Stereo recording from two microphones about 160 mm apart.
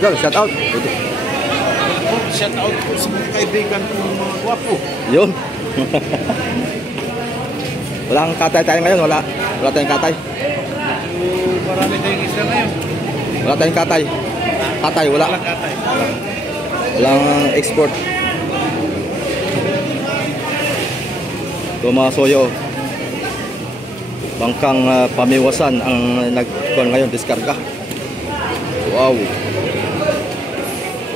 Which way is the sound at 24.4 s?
5° left (ahead or behind).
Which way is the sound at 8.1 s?
10° left (ahead or behind).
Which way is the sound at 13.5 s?
5° left (ahead or behind).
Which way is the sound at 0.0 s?
10° left (ahead or behind).